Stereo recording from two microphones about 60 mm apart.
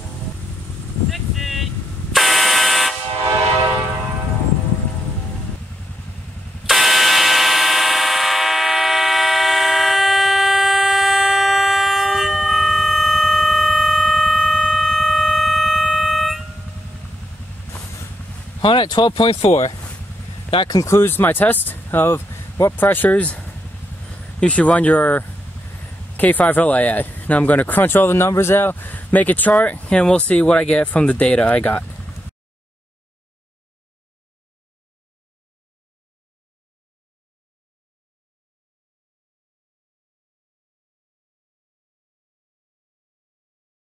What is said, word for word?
sixty. On at twelve point four. That concludes my test of what pressures you should run your K five L A at. Now I'm going to crunch all the numbers out, make a chart, and we'll see what I get from the data I got.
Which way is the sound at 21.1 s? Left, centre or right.
Left.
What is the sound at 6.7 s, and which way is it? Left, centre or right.
Vehicle horn, centre.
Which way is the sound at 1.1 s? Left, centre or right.
Centre.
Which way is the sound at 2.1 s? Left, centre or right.
Centre.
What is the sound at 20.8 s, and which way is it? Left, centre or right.
Speech, left.